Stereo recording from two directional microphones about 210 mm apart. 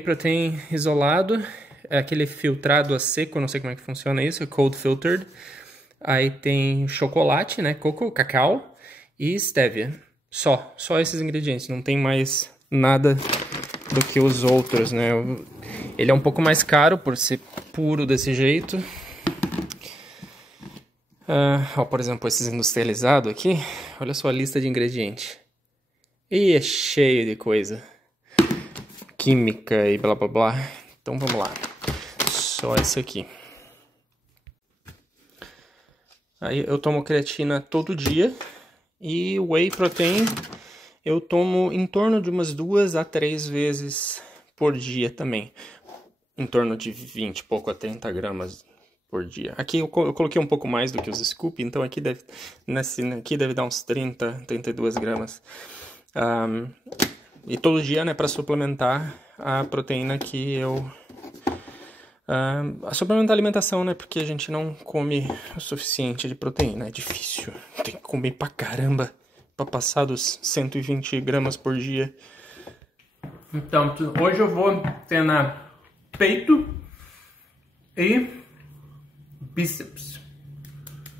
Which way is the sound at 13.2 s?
25° left (ahead or behind).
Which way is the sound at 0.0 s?
5° right (ahead or behind).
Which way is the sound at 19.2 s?
10° left (ahead or behind).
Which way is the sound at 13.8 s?
10° left (ahead or behind).